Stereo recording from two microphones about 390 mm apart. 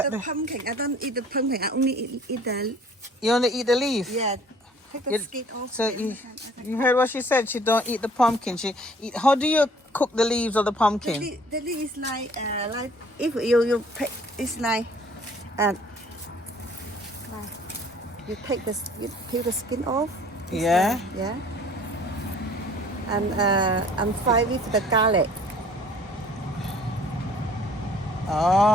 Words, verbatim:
the pumpkin. I don't eat the pumpkin. I only eat, eat the. You only eat the leaf. Yeah. Take the skin off. So you, you heard what she said. She don't eat the pumpkin. She eat. How do you cook the leaves of the pumpkin? The, the leaf is like uh like if you you pick, it's like uh like you take the you peel the skin off. Yeah. Like, yeah. And uh and fry with the garlic. Oh.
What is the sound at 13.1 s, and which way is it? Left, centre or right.
Speech, centre.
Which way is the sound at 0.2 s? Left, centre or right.
Centre.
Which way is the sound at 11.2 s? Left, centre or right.
Right.